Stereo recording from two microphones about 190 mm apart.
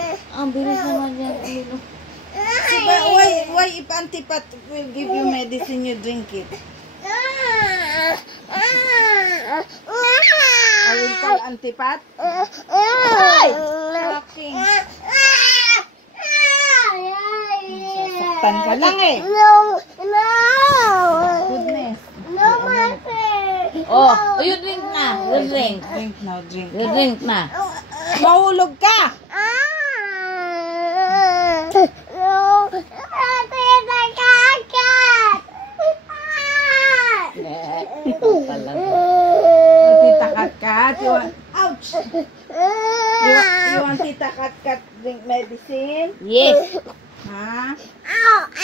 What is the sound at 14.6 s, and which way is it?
Baby cry, 40° left (ahead or behind).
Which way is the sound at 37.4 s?
30° left (ahead or behind).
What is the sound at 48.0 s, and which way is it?
Babbling, centre (ahead or behind).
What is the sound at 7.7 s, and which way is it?
Baby cry, 25° left (ahead or behind).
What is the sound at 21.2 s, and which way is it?
Child singing, 20° left (ahead or behind).